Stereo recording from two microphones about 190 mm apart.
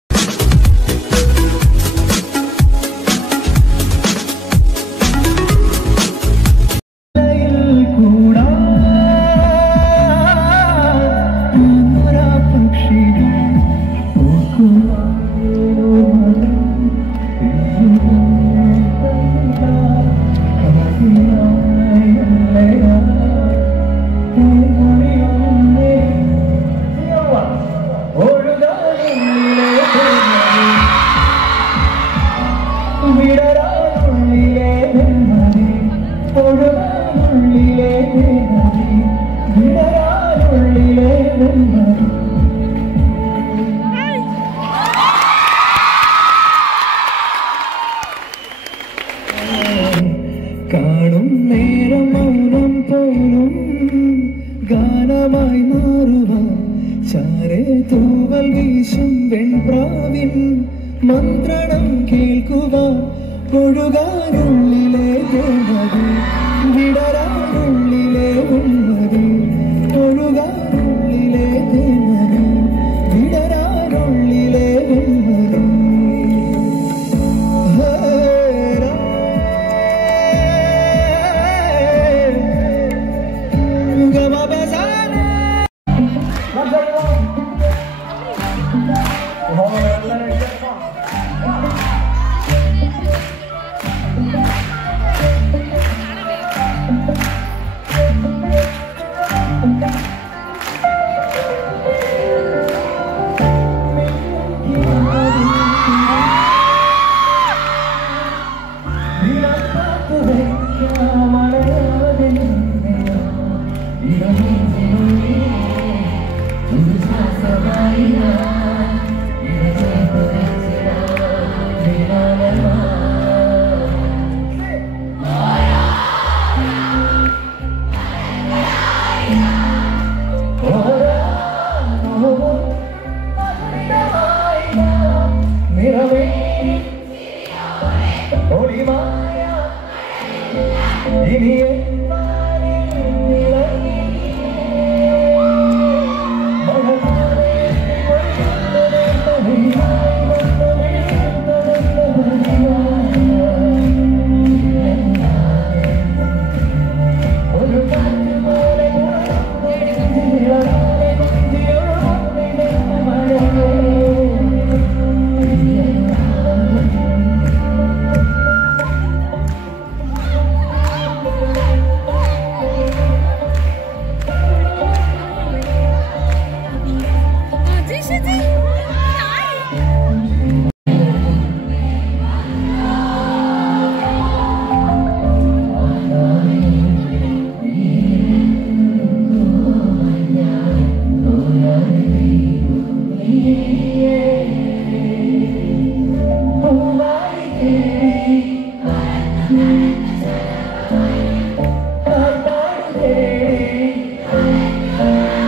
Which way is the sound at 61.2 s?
50° left (ahead or behind).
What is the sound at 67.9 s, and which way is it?
Music, 55° left (ahead or behind).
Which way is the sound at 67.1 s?
60° left (ahead or behind).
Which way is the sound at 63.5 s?
40° left (ahead or behind).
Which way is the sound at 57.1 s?
55° left (ahead or behind).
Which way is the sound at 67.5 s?
40° left (ahead or behind).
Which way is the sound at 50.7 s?
45° left (ahead or behind).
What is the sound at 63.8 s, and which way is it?
Music, 55° left (ahead or behind).